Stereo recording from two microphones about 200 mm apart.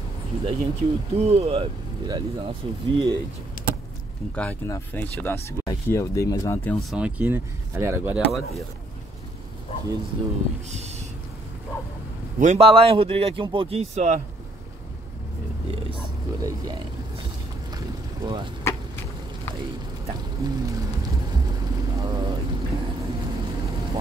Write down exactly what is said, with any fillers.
Ajuda a gente, YouTube. Viraliza nosso vídeo. Um carro aqui na frente, deixa eu dar uma segurada aqui. Eu dei mais uma atenção aqui, né? Galera, agora é a ladeira. Jesus. Vou embalar, hein, Rodrigo, aqui um pouquinho só. Meu Deus, segura, gente. Eita. Hum.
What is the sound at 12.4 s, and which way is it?
A man's voice, 35° right (ahead or behind).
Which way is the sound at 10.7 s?
35° right (ahead or behind).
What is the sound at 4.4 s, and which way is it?
Speech, 10° left (ahead or behind).